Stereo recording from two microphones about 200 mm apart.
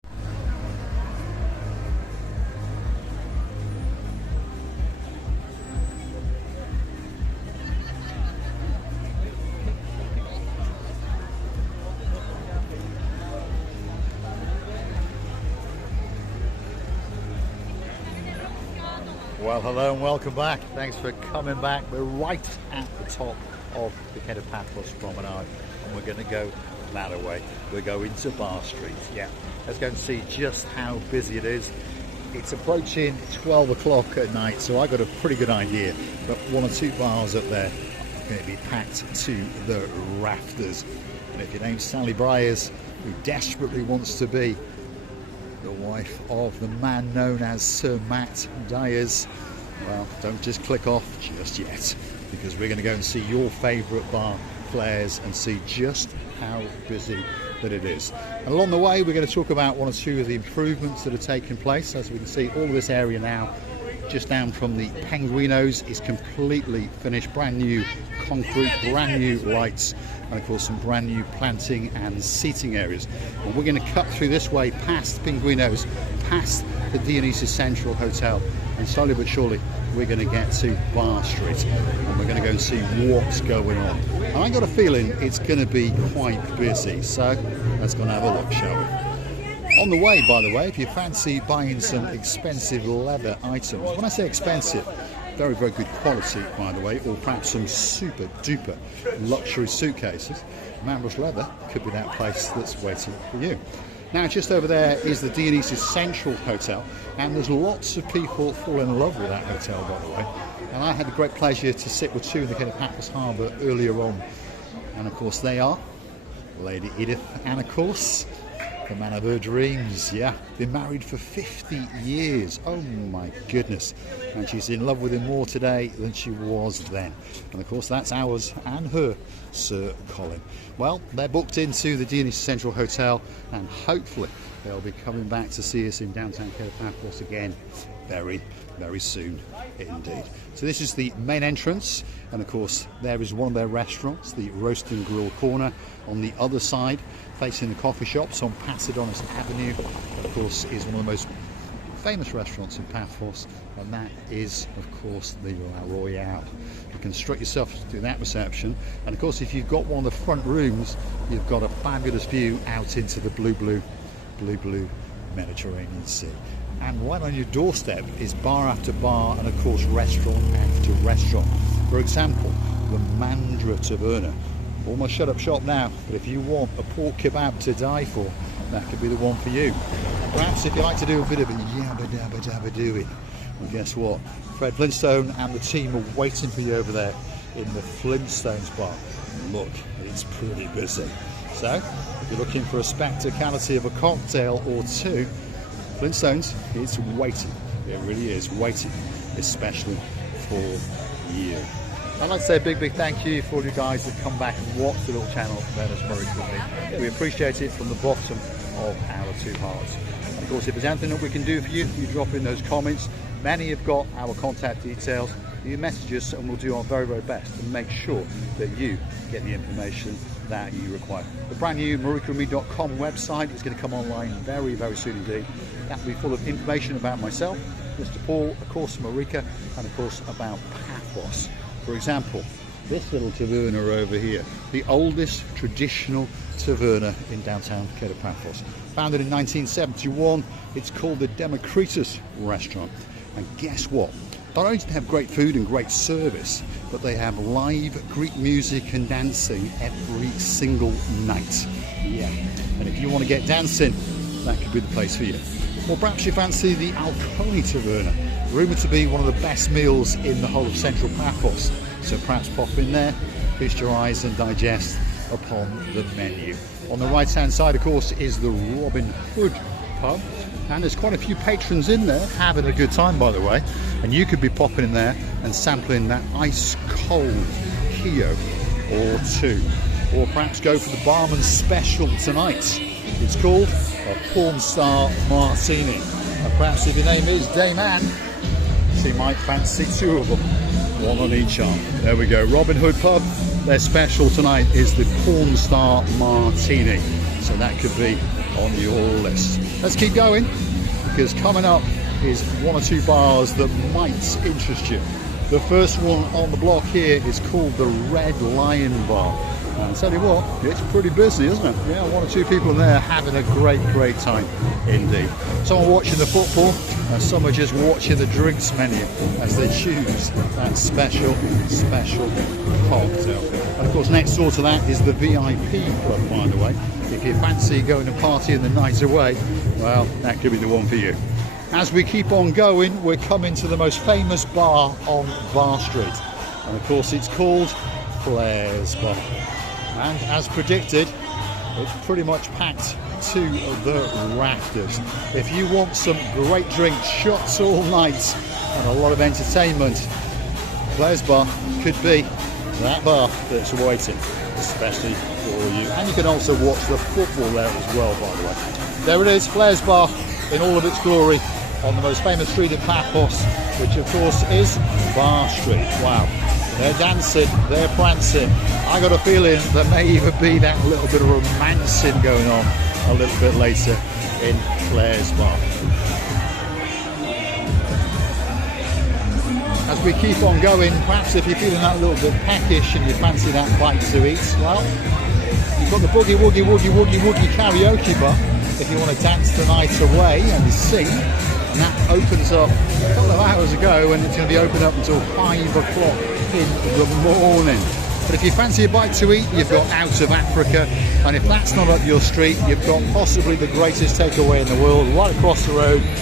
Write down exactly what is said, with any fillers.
Well, hello and welcome back. Thanks for coming back. We're right at the top of the Kennet Pathos Promenade and we're going to go that way. We're going to Bar Street. Yeah, let's go and see just how busy it is. It's approaching twelve o'clock at night, so I got a pretty good idea. But one or two bars up there are going to be packed to the rafters. And if your name's Sally Briers, who desperately wants to be the wife of the man known as Sir Matt Dyers, well, don't just click off just yet, because we're going to go and see your favourite bar, Flares, and see just how busy that it is. And along the way, we're going to talk about one or two of the improvements that are taking place. As we can see, all of this area now, just down from the Penguinos, is completely finished. Brand new concrete, brand new lights, and of course some brand new planting and seating areas. And we're going to cut through this way past Penguinos, past the Dionysus Central Hotel, and slowly but surely we're going to get to Bar Street and we're going to go and see what's going on. And I got a feeling it's going to be quite busy, so let's go and have a look, shall we? On the way, by the way, if you fancy buying some expensive leather items, when I say expensive, very, very good quality, by the way, or perhaps some super duper luxury suitcases, Manbrush Leather could be that place that's waiting for you. Now, just over there is the Dionysus Central Hotel, and there's lots of people falling in love with that hotel, by the way. And I had the great pleasure to sit with two in the Kennet Pathos Harbour earlier on, and of course they are Lady Edith and, of course, the man of her dreams. Yeah, been married for fifty years. Oh my goodness. And she's in love with him more today than she was then. And of course that's ours and her, Sir Colin. Well, they're booked into the Dionysus Central Hotel and hopefully they'll be coming back to see us in downtown Kennet Pathos again very, very soon indeed. So this is the main entrance, and of course there is one of their restaurants, the Roast and Grill Corner, on the other side facing the coffee shops on Passidonis Avenue. Of course is one of the most famous restaurants in Paphos, and that is of course the La Royale. You can strut yourself to that reception, and of course if you've got one of the front rooms, you've got a fabulous view out into the blue blue blue blue Mediterranean Sea. And right on your doorstep is bar after bar and of course restaurant after restaurant. For example, the Mandra Taverna. Almost shut up shop now, but if you want a pork kebab to die for, that could be the one for you. Perhaps if you like to do a bit of a yabba dabba dabba doing, well guess what? Fred Flintstone and the team are waiting for you over there in the Flintstones bar. Look, it's pretty busy. So, if you're looking for a spectacality of a cocktail or two, Flintstones, it's waiting. It really is waiting, especially for you. I'd like to say a big, big thank you for all you guys that come back and watch the little channel Venice Murray Company. We appreciate it from the bottom of our two hearts. And of course, if there's anything that we can do for you, you drop in those comments. Many have got our contact details. You message us and we'll do our very, very best to make sure that you get the information that you require. The brand new maruka and me dot com website is going to come online very, very soon indeed. That will be full of information about myself, Mister Paul, of course Marika, and of course about Paphos. For example, this little taverna over here, the oldest traditional taverna in downtown Coed Paphos. Founded in nineteen seventy-one, it's called the Demokritos Restaurant. And guess what? Not only do they have great food and great service, but they have live Greek music and dancing every single night. Yeah, and if you want to get dancing, that could be the place for you. Or perhaps you fancy the Alconi Taverna, rumoured to be one of the best meals in the whole of central Paphos. So perhaps pop in there, feast your eyes and digest upon the menu. On the right hand side, of course, is the Robin Hood pub, and there's quite a few patrons in there having a good time, by the way, and you could be popping in there and sampling that ice cold Kio or two, or perhaps go for the barman's special tonight. It's called a Porn Star Martini, and perhaps if your name is Dame Anne, she might fancy two of them, one on each arm. There we go, Robin Hood pub. Their special tonight is the Porn Star Martini, so that could be on your list. Let's keep going, because coming up is one or two bars that might interest you. The first one on the block here is called the Red Lion Bar. And I'll tell you what, it's pretty busy, isn't it? Yeah, one or two people in there having a great, great time indeed. Some are watching the football, and some are just watching the drinks menu as they choose that special, special cocktail. And of course, next door to that is the V I P club, by the way. If you fancy going to partying the night away, well, that could be the one for you. As we keep on going, we're coming to the most famous bar on Bar Street. And of course, it's called Claire's Bar. And as predicted, it's pretty much packed to the rafters. If you want some great drinks, shots all night, and a lot of entertainment, Claire's Bar could be that bar that's waiting, especially for you. And you can also watch the football there as well, by the way. There it is, Claire's Bar in all of its glory on the most famous street in Paphos, which of course is Bar Street. Wow. They're dancing, they're prancing. I got a feeling there may even be that little bit of romancing going on a little bit later in Claire's Bar. As we keep on going, perhaps if you're feeling that little bit peckish and you fancy that bite to eat, well, you've got the Boogie Woogie Woogie Woogie Woogie Karaoke Bar if you want to dance the night away and sing. And that opens up a couple of hours ago, and it's going to be open up until five o'clock in the morning. But if you fancy a bite to eat, you've got Out of Africa, and if that's not up your street, you've got possibly the greatest takeaway in the world right across the road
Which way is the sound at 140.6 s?
45° right (ahead or behind).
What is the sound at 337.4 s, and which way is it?
Speech, 35° right (ahead or behind).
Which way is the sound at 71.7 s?
40° right (ahead or behind).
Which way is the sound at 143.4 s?
40° right (ahead or behind).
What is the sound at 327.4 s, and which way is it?
Speech, 55° right (ahead or behind).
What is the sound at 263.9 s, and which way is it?
Speech, 50° right (ahead or behind).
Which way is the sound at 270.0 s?
60° right (ahead or behind).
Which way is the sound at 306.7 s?
50° right (ahead or behind).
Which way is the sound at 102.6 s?
45° right (ahead or behind).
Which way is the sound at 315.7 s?
65° right (ahead or behind).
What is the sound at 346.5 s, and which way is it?
Speech, 45° right (ahead or behind).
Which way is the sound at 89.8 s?
45° right (ahead or behind).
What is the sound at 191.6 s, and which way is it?
Speech, 30° right (ahead or behind).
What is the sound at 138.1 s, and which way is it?
Speech, 45° right (ahead or behind).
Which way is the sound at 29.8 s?
10° left (ahead or behind).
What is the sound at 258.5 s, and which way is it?
Speech, 45° right (ahead or behind).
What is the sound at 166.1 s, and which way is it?
Speech, 40° right (ahead or behind).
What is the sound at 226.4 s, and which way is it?
Speech, 5° left (ahead or behind).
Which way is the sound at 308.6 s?
55° right (ahead or behind).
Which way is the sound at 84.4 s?
45° right (ahead or behind).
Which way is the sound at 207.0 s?
Centre (ahead or behind).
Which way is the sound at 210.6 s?
5° left (ahead or behind).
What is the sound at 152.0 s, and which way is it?
Speech, 50° right (ahead or behind).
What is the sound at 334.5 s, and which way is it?
Speech, 35° right (ahead or behind).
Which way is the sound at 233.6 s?
65° right (ahead or behind).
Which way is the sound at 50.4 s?
45° right (ahead or behind).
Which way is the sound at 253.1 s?
40° right (ahead or behind).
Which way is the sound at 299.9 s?
50° right (ahead or behind).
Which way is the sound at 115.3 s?
45° right (ahead or behind).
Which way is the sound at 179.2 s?
45° right (ahead or behind).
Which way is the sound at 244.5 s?
45° right (ahead or behind).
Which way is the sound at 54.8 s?
45° right (ahead or behind).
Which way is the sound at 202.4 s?
Centre (ahead or behind).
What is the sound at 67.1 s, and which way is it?
Speech, 50° right (ahead or behind).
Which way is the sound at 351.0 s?
40° right (ahead or behind).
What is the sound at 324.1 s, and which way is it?
Speech, 40° right (ahead or behind).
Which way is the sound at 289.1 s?
15° right (ahead or behind).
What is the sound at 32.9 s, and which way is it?
Speech, 55° right (ahead or behind).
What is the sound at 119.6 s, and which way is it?
Speech, 40° right (ahead or behind).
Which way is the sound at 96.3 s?
50° right (ahead or behind).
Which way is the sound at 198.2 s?
40° right (ahead or behind).